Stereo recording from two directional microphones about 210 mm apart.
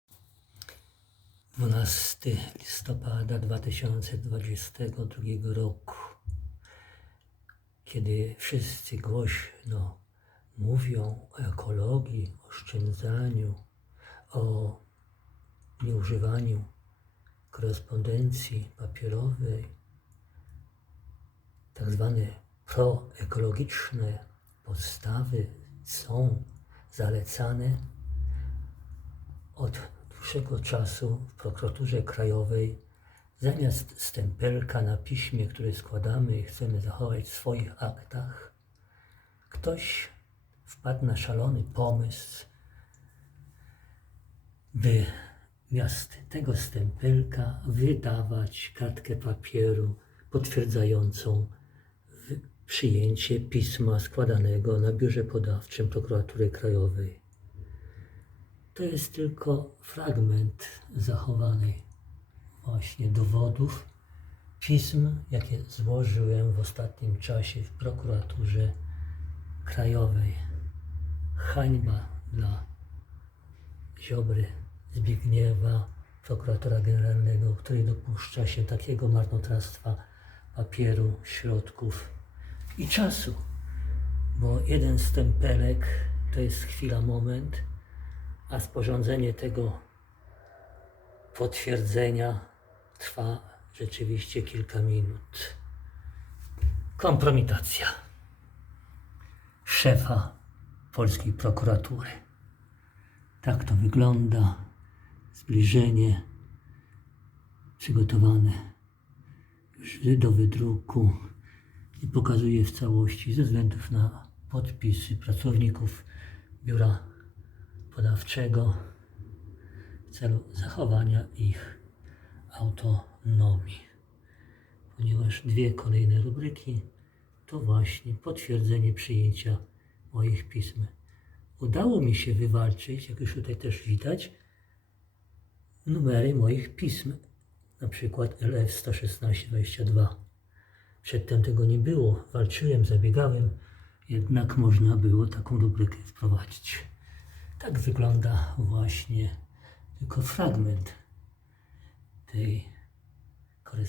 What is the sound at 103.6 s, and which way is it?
Speech, centre (ahead or behind).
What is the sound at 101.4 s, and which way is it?
Speech, 10° right (ahead or behind).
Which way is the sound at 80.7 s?
10° right (ahead or behind).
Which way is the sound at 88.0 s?
10° right (ahead or behind).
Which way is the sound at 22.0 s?
15° right (ahead or behind).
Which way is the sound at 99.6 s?
10° right (ahead or behind).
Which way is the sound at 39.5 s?
15° right (ahead or behind).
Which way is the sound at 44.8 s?
10° right (ahead or behind).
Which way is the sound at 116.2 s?
10° right (ahead or behind).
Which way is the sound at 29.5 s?
15° right (ahead or behind).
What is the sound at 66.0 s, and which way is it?
Speech, 15° right (ahead or behind).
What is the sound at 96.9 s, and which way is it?
Speech, 5° right (ahead or behind).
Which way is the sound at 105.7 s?
15° right (ahead or behind).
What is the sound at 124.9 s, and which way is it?
Speech, 5° right (ahead or behind).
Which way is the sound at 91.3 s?
5° right (ahead or behind).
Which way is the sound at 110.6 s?
10° right (ahead or behind).